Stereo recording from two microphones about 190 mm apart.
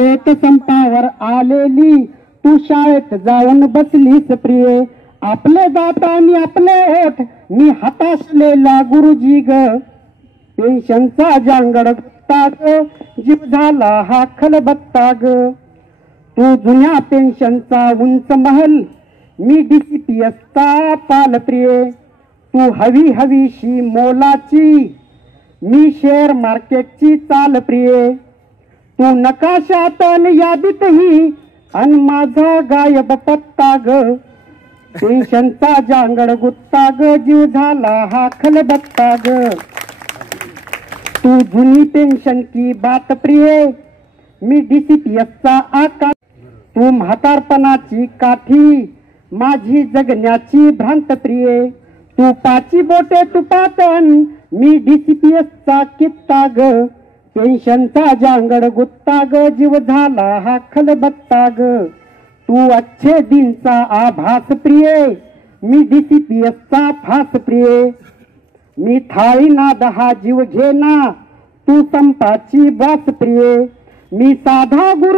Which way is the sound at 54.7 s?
25° right (ahead or behind).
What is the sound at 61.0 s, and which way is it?
A man's voice, 15° right (ahead or behind).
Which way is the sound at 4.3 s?
35° right (ahead or behind).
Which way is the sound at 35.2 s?
15° right (ahead or behind).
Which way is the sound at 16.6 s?
15° right (ahead or behind).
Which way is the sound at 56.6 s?
30° right (ahead or behind).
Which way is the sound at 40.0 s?
40° right (ahead or behind).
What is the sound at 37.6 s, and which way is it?
A man's voice, 15° right (ahead or behind).